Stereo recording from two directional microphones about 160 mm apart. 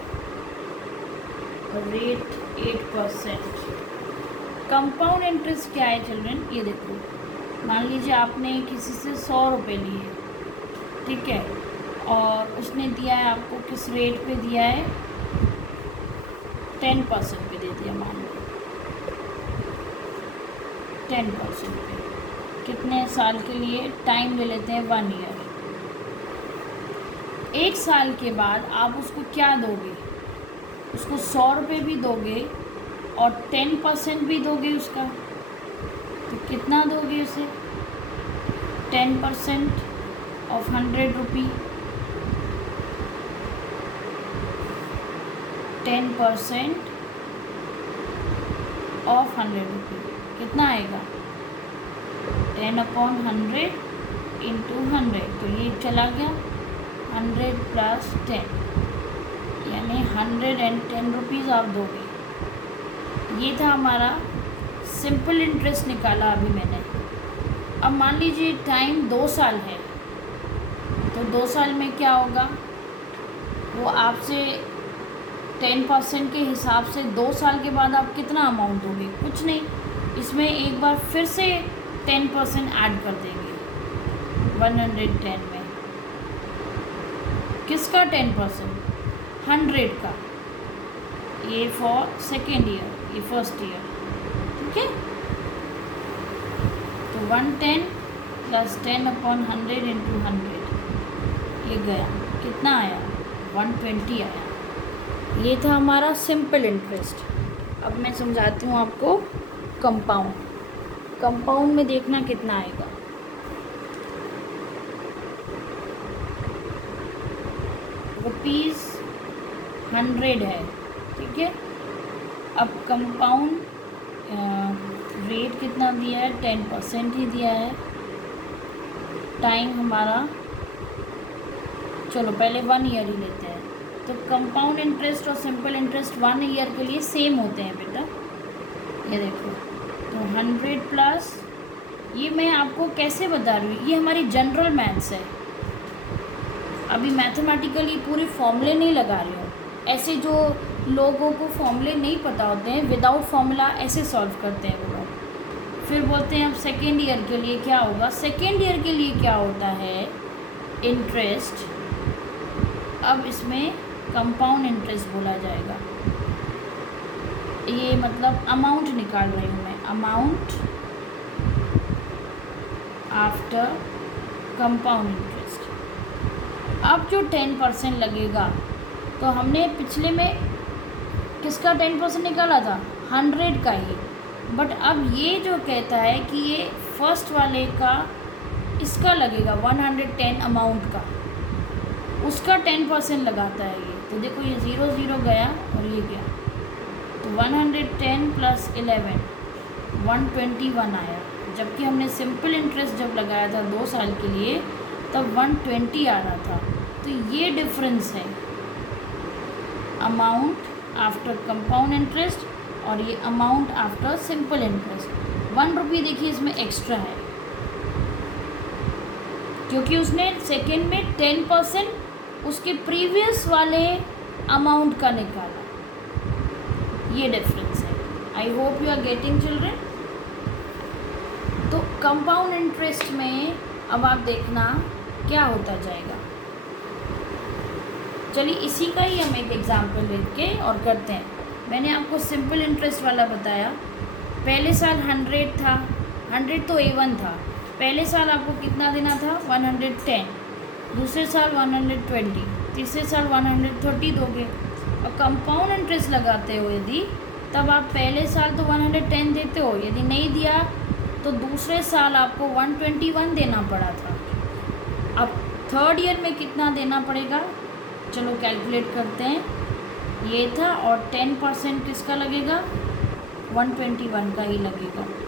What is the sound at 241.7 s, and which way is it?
A woman's voice, 55° left (ahead or behind).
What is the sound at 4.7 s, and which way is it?
A woman's voice, 50° left (ahead or behind).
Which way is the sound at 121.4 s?
40° left (ahead or behind).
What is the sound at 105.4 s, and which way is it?
A woman's voice, 40° left (ahead or behind).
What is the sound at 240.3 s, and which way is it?
A woman's voice, 35° left (ahead or behind).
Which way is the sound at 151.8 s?
55° left (ahead or behind).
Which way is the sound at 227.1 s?
40° left (ahead or behind).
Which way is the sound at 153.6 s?
35° left (ahead or behind).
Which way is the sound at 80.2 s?
35° left (ahead or behind).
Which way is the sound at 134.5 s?
50° left (ahead or behind).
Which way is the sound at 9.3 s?
50° left (ahead or behind).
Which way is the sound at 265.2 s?
35° left (ahead or behind).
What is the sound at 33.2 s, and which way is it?
A woman's voice, 45° left (ahead or behind).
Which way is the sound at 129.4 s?
35° left (ahead or behind).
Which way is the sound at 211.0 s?
45° left (ahead or behind).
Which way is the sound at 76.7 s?
30° left (ahead or behind).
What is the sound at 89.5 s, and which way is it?
A woman's voice, 45° left (ahead or behind).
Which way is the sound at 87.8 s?
40° left (ahead or behind).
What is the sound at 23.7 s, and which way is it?
Speech, 40° left (ahead or behind).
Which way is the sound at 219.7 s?
40° left (ahead or behind).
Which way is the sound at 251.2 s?
50° left (ahead or behind).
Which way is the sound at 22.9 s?
35° left (ahead or behind).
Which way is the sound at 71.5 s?
40° left (ahead or behind).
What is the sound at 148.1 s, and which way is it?
A woman's voice, 35° left (ahead or behind).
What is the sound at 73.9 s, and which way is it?
A woman's voice, 25° left (ahead or behind).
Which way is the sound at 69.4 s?
45° left (ahead or behind).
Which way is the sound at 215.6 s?
25° left (ahead or behind).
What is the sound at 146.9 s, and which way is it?
A woman's voice, 45° left (ahead or behind).